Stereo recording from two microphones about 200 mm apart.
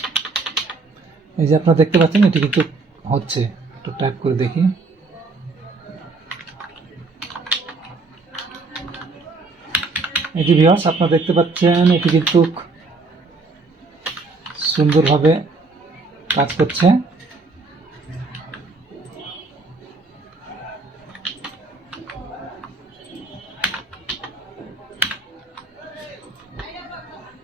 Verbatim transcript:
এই যে আপনারা দেখতে পাচ্ছেন এটি কিন্তু হচ্ছে, একটু টাইপ করে দেখি। এই যে ভিউয়ার্স আপনারা দেখতে পাচ্ছেন এটি কিন্তু সুন্দরভাবে কাজ করছে।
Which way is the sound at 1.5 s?
30° right (ahead or behind).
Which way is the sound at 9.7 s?
5° right (ahead or behind).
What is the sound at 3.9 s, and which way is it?
Speech, 30° right (ahead or behind).